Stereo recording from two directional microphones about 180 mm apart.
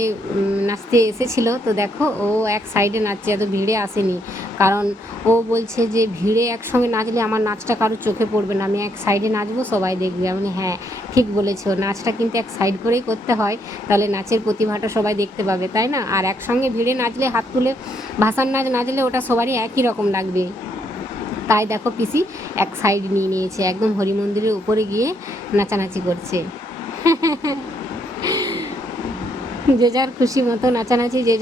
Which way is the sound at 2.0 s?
10° left (ahead or behind).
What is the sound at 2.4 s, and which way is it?
A woman's voice, 15° right (ahead or behind).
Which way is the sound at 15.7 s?
20° right (ahead or behind).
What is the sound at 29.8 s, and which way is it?
A woman's voice, 20° right (ahead or behind).